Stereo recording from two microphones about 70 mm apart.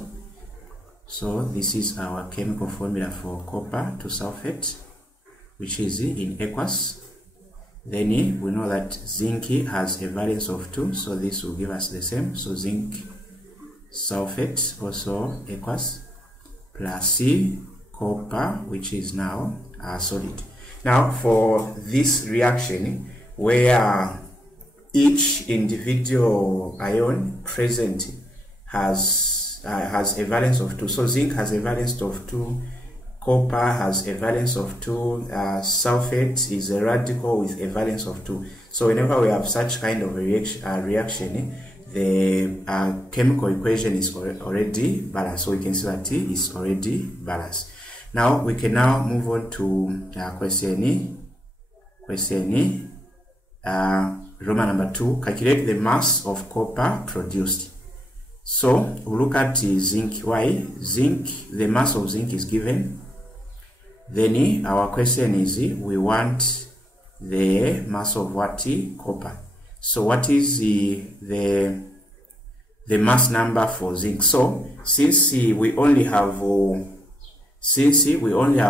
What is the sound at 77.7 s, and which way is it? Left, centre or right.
A man's voice, centre.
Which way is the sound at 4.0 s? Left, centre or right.
Centre.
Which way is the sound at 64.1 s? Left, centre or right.
Centre.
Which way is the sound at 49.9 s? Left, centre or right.
Centre.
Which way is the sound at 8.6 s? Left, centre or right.
Centre.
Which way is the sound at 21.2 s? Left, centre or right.
Left.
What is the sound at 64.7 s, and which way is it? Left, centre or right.
A man's voice, centre.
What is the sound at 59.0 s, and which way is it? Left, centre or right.
A man's voice, centre.